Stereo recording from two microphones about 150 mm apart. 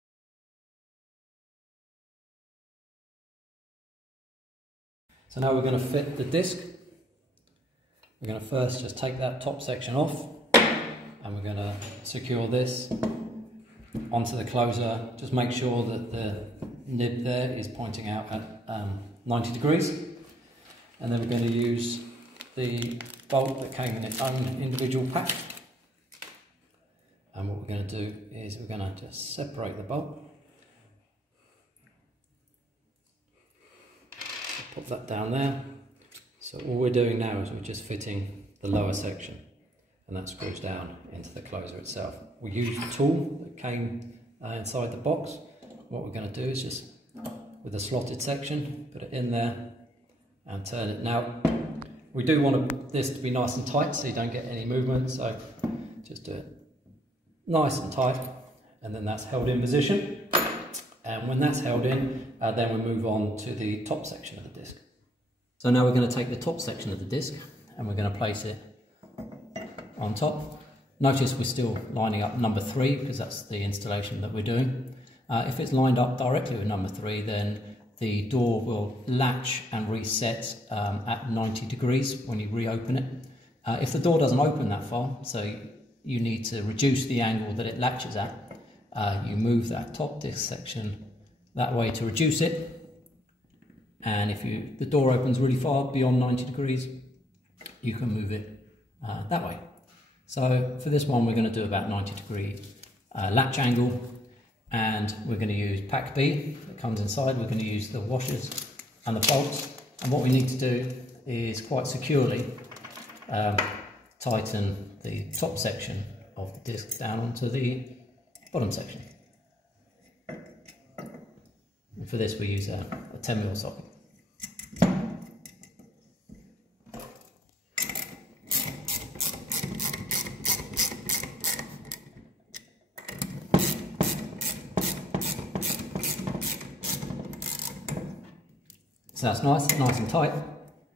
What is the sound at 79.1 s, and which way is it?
A man's voice, 35° left (ahead or behind).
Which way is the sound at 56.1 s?
45° right (ahead or behind).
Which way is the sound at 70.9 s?
35° left (ahead or behind).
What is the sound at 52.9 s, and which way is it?
Speech, 45° right (ahead or behind).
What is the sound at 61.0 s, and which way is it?
Speech, 50° right (ahead or behind).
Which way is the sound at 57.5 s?
45° right (ahead or behind).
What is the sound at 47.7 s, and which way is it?
Speech, 50° right (ahead or behind).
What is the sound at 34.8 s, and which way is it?
Speech, 50° right (ahead or behind).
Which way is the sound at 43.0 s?
55° right (ahead or behind).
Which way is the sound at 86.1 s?
35° left (ahead or behind).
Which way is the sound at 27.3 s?
45° right (ahead or behind).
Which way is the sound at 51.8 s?
60° right (ahead or behind).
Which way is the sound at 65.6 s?
20° left (ahead or behind).